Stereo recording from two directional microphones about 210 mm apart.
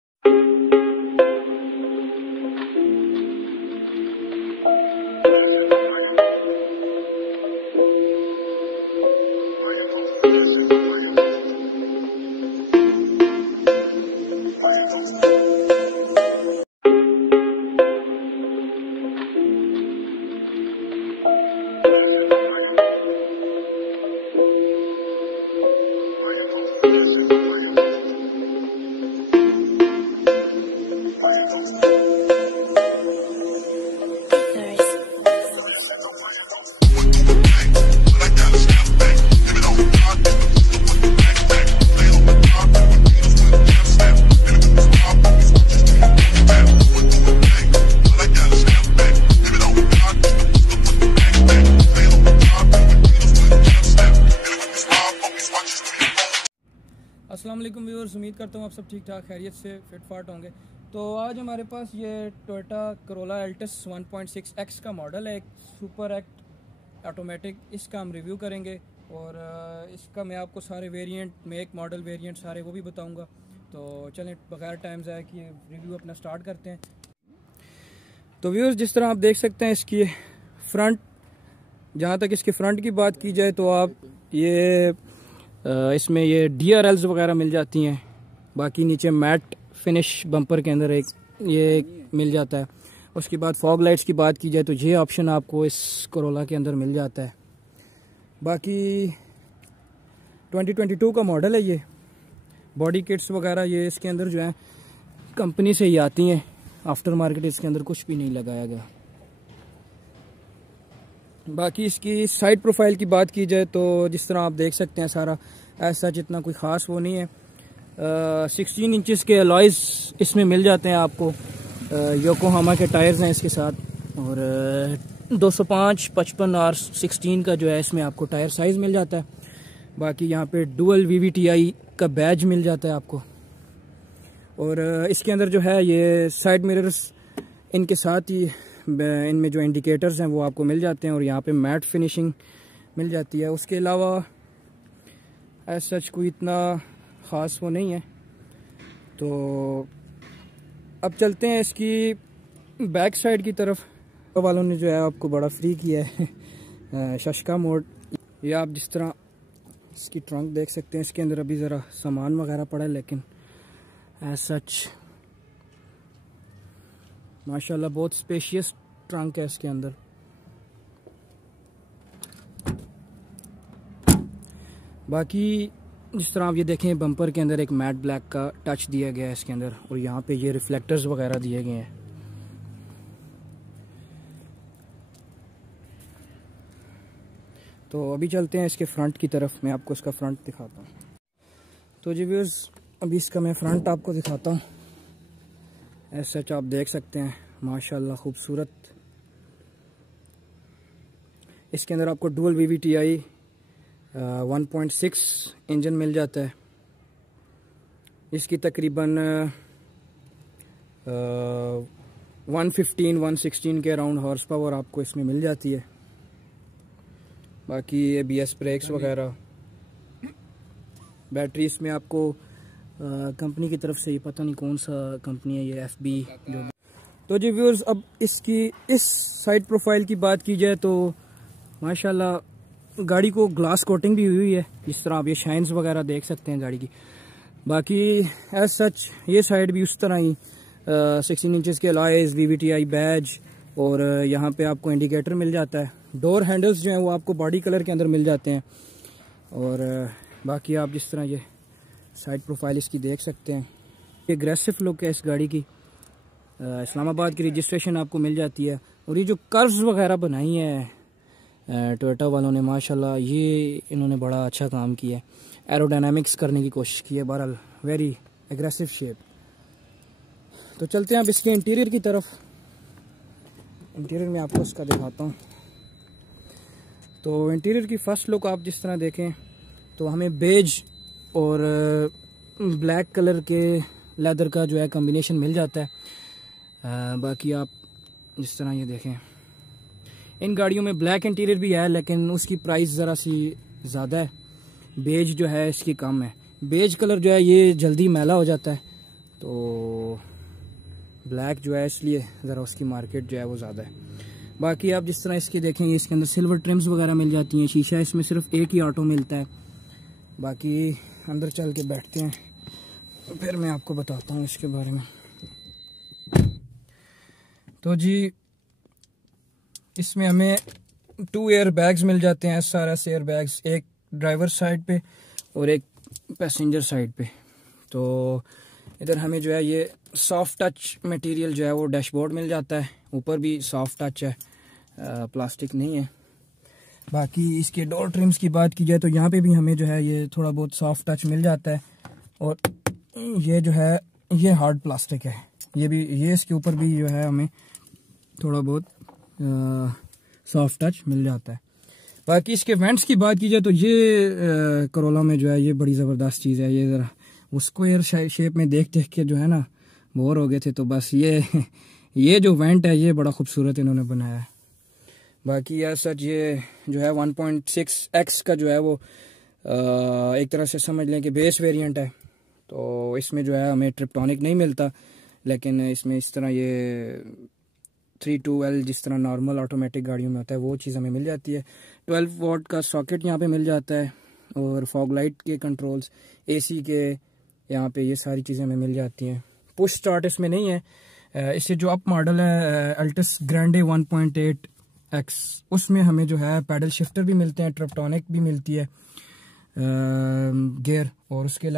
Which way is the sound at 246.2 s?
20° right (ahead or behind).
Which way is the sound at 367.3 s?
Centre (ahead or behind).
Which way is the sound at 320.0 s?
15° right (ahead or behind).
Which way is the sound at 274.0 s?
15° right (ahead or behind).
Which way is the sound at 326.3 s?
5° left (ahead or behind).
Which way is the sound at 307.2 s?
20° right (ahead or behind).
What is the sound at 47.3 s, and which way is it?
Music, centre (ahead or behind).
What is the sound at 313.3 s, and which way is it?
Speech, 5° right (ahead or behind).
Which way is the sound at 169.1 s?
20° right (ahead or behind).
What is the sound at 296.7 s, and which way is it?
Speech, 20° right (ahead or behind).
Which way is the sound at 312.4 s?
Centre (ahead or behind).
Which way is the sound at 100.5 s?
10° right (ahead or behind).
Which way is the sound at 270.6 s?
20° right (ahead or behind).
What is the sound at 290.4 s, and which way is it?
Speech, 5° right (ahead or behind).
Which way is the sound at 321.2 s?
Centre (ahead or behind).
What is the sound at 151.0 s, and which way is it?
Speech, 10° right (ahead or behind).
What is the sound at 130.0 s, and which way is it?
Speech, 5° right (ahead or behind).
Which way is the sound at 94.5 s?
15° right (ahead or behind).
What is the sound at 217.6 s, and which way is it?
Speech, 5° right (ahead or behind).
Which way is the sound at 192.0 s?
10° right (ahead or behind).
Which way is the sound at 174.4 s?
10° right (ahead or behind).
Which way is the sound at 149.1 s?
10° right (ahead or behind).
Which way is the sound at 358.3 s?
10° right (ahead or behind).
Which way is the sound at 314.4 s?
35° left (ahead or behind).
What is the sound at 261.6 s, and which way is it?
Speech, 25° right (ahead or behind).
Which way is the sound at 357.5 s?
20° right (ahead or behind).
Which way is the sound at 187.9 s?
10° right (ahead or behind).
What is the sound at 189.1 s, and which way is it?
Speech, 5° right (ahead or behind).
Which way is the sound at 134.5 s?
10° right (ahead or behind).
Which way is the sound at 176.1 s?
10° right (ahead or behind).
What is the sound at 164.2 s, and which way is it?
Speech, 10° right (ahead or behind).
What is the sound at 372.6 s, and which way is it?
Speech, centre (ahead or behind).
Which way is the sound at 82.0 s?
5° right (ahead or behind).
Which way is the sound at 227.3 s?
10° right (ahead or behind).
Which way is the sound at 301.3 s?
10° right (ahead or behind).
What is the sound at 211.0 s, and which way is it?
Speech, 10° right (ahead or behind).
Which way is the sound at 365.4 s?
20° right (ahead or behind).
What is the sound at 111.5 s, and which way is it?
Speech, 5° right (ahead or behind).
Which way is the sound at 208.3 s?
10° right (ahead or behind).